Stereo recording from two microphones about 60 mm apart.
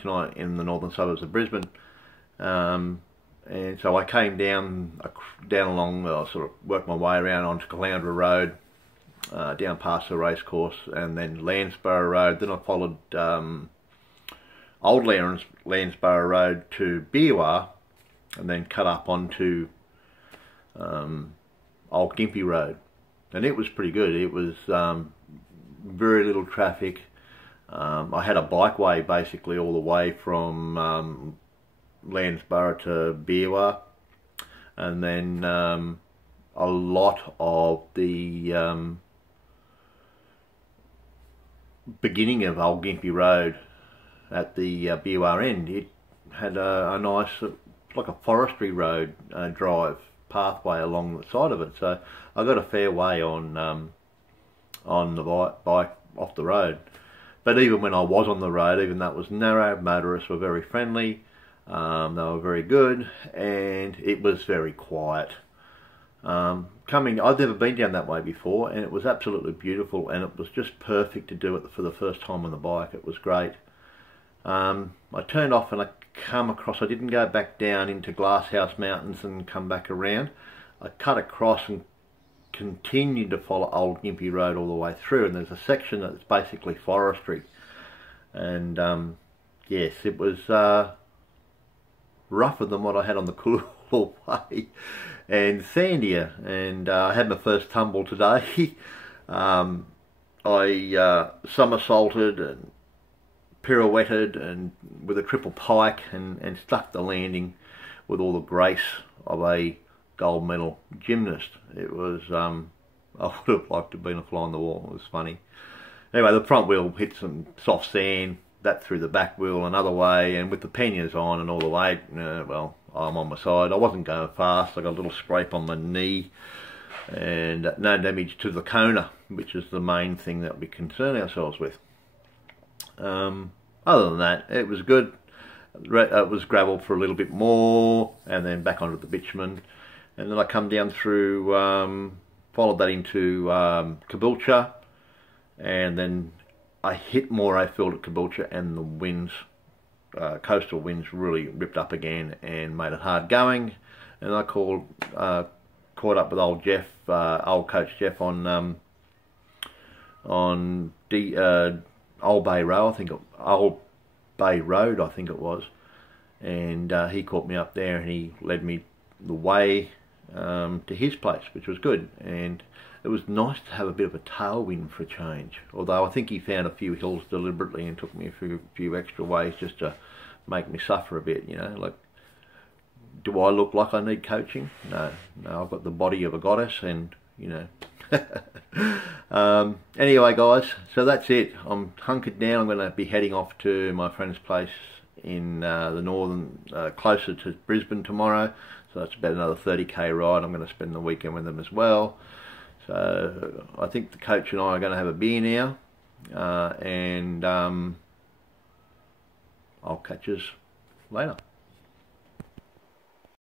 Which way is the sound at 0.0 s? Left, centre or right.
Left.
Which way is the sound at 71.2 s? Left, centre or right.
Left.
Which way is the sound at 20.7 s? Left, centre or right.
Left.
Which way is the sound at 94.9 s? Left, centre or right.
Left.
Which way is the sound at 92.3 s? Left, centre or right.
Left.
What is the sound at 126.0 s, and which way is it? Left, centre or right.
Speech, left.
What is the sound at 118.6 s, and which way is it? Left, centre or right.
Speech, left.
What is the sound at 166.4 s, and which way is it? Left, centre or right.
Speech, left.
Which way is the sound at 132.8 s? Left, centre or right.
Left.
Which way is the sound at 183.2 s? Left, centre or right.
Centre.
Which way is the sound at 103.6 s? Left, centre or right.
Left.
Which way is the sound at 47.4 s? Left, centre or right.
Left.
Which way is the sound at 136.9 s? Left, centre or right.
Centre.